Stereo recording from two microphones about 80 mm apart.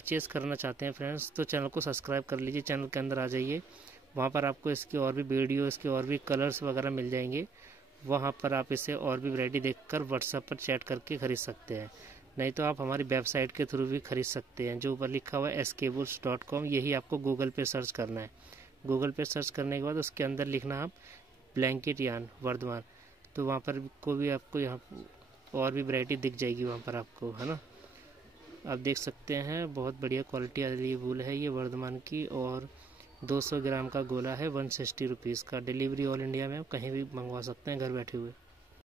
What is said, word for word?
Purchase करना चाहते हैं फ्रेंड्स तो चैनल को सब्सक्राइब कर लीजिए, चैनल के अंदर आ जाइए। वहाँ पर आपको इसकी और भी वीडियो, इसके और भी कलर्स वगैरह मिल जाएंगे। वहाँ पर आप इसे और भी वैरायटी देखकर व्हाट्सएप पर चैट करके ख़रीद सकते हैं। नहीं तो आप हमारी वेबसाइट के थ्रू भी खरीद सकते हैं, जो ऊपर लिखा हुआ है एस के वुड्स डॉट कॉम। यही आपको गूगल पे सर्च करना है। गूगल पे सर्च करने के बाद उसके अंदर लिखना आप ब्लैंकेट यार्न वर्धमान, तो वहाँ पर को भी आपको यहाँ और भी वैरायटी दिख जाएगी वहाँ पर आपको, है ना। आप देख सकते हैं बहुत बढ़िया क्वालिटी वाली वूल है ये वर्धमान की, और दो सौ ग्राम का गोला है, वन सिक्सटी रुपीज़ का। डिलीवरी ऑल इंडिया में आप कहीं भी मंगवा सकते हैं घर बैठे हुए।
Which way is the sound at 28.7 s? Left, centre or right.
Right.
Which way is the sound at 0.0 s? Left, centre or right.
Right.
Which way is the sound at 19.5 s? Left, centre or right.
Right.